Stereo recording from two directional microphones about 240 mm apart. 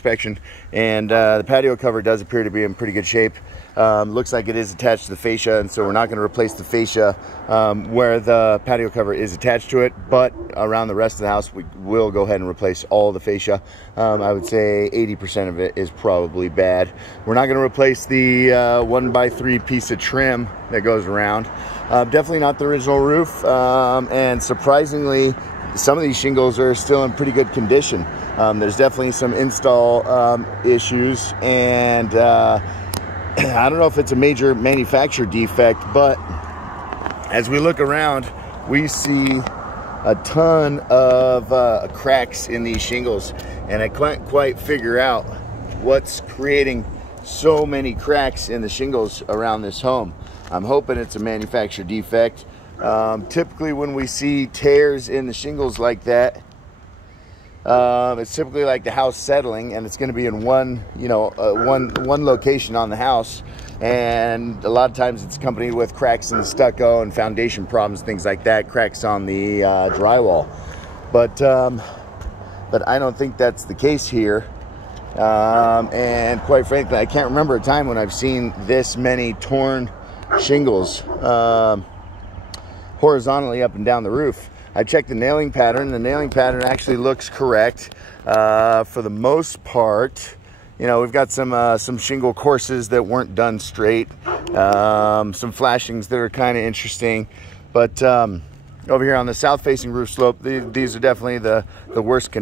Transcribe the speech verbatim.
inspection, and uh, the patio cover does appear to be in pretty good shape. Um, looks like it is attached to the fascia, and so we're not going to replace the fascia um, where the patio cover is attached to it, but around the rest of the house we will go ahead and replace all the fascia. Um, I would say eighty percent of it is probably bad. We're not going to replace the uh, one by three piece of trim that goes around. Uh, definitely not the original roof, um, and surprisingly some of these shingles are still in pretty good condition. Um, there's definitely some install um, issues, and uh, I don't know if it's a major manufacturer defect, but as we look around, we see a ton of uh, cracks in these shingles, and I can't quite figure out what's creating so many cracks in the shingles around this home. I'm hoping it's a manufacturer defect. Um, typically when we see tears in the shingles like that, um, it's typically like the house settling, and it's going to be in one, you know, uh, one one location on the house, and a lot of times it's accompanied with cracks in the stucco and foundation problems, things like that, cracks on the uh, drywall. But um, but I don't think that's the case here. Um, and quite frankly, I can't remember a time when I've seen this many torn shingles um, horizontally up and down the roof. I checked the nailing pattern. The nailing pattern actually looks correct uh, for the most part. You know, we've got some uh, some shingle courses that weren't done straight, um, some flashings that are kind of interesting, but um, over here on the south facing roof slope, these, these are definitely the the worst condition.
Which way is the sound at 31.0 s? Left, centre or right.
Left.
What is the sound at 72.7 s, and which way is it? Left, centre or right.
Speech, centre.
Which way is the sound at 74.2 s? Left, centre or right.
Centre.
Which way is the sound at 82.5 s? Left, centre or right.
Centre.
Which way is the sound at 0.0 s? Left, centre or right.
Centre.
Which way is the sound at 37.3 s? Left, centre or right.
Centre.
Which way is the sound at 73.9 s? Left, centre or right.
Left.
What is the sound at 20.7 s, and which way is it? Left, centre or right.
Speech, centre.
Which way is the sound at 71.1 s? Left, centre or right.
Centre.